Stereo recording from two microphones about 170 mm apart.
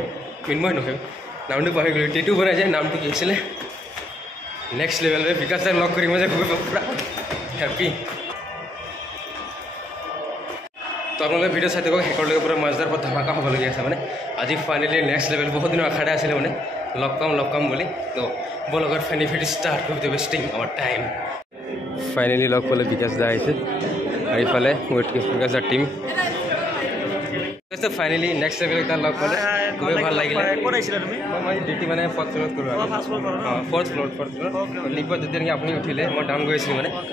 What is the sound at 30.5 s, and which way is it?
A man's voice, 20° right (ahead or behind).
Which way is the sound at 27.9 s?
Centre (ahead or behind).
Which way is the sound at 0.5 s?
5° right (ahead or behind).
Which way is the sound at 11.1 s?
Centre (ahead or behind).